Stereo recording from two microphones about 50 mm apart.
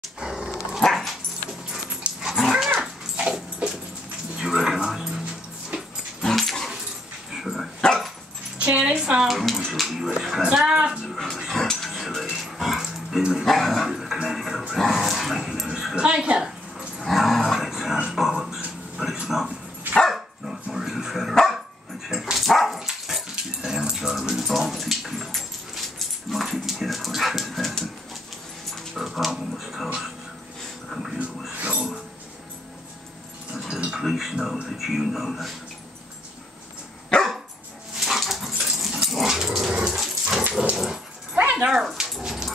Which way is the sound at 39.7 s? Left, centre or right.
Right.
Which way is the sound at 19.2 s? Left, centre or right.
Centre.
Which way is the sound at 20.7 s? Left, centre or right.
Centre.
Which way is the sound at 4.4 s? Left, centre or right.
Centre.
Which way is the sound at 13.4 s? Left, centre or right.
Centre.